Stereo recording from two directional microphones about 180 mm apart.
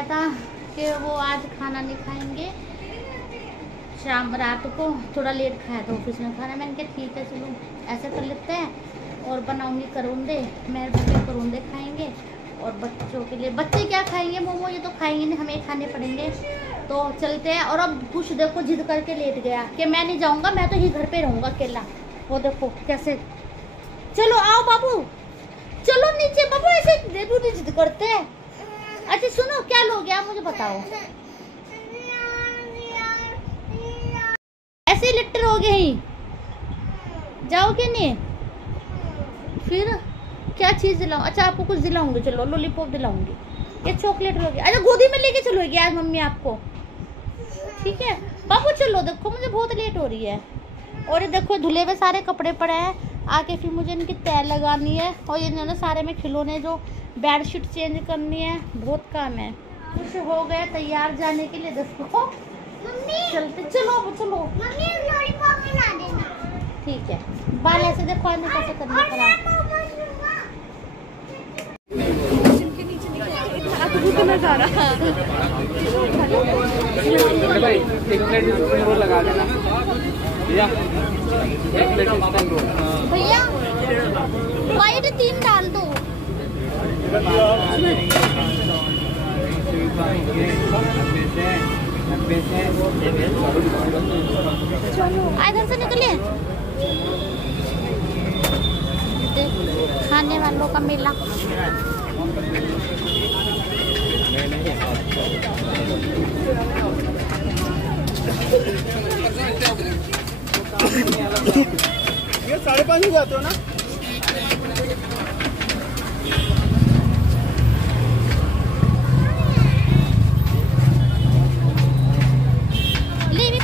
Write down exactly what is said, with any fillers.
था कि वो आज खाना नहीं खाएंगे, शाम रात को थोड़ा लेट खाया था ऑफिस में खाना। मैंने कहा ठीक है चलो ऐसा कर लेते हैं और बनाऊंगी करौंदे, मेरे बच्चे करौंदे खाएंगे और बच्चों के लिए, बच्चे क्या खाएंगे मोमो, ये तो खाएंगे नहीं, हमें खाने पड़ेंगे। तो चलते हैं। और अब कुछ देखो जिद करके लेट गया कि मैं नहीं जाऊंगा, मैं तो ही घर पे रहूंगा अकेला। वो देखो कैसे, चलो आओ बाबू चलो नीचे, बाबू ऐसे देखो जिद करते हैं। अच्छा सुनो क्या लोगे आप मुझे बताओ, ऐसे ही लिट्टर हो गए ही जाओगे नहीं, फिर क्या चीज दिलाऊं? अच्छा आपको कुछ दिलाऊंगी, चलो लॉलीपॉप दिलाऊंगी, ये चॉकलेट लोगे। अच्छा गोदी में लेके चलोगी आज मम्मी आपको, ठीक है बाबू चलो। देखो मुझे बहुत लेट हो रही है और ये देखो धुले हुए सारे कपड़े पड़े हैं, आके फिर मुझे इनकी तय लगानी है और ये इन्होंने सारे में खिलौने जो बेडशीट चेंज करनी है, बहुत काम है। कुछ हो गया तैयार जाने के लिए, देखो चलते चलो चलो मम्मी लॉलीपॉप बना देना, ठीक है बाल ऐसे देखो आने कैसे करने का नजारा। भाई एक प्लेट स्प्रिंग रोल लगा देना भैया, एक प्लेट स्प्रिंग रोल भैया, वाइट तीन डाल दो। इधर से निकलिए, खाने वालों का मेला। ये साढ़े पाँच ही जाते हो ना?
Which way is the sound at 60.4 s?
10° right (ahead or behind).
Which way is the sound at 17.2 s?
Centre (ahead or behind).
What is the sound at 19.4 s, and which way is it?
A child's voice, 5° left (ahead or behind).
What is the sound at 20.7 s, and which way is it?
A woman's voice, 5° left (ahead or behind).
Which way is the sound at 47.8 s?
10° left (ahead or behind).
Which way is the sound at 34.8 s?
Centre (ahead or behind).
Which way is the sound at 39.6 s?
20° left (ahead or behind).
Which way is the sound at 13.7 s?
Centre (ahead or behind).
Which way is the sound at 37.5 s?
5° left (ahead or behind).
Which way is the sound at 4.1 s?
Centre (ahead or behind).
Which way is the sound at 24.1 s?
15° left (ahead or behind).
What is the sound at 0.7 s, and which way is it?
A child's voice, centre (ahead or behind).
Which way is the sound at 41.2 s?
20° left (ahead or behind).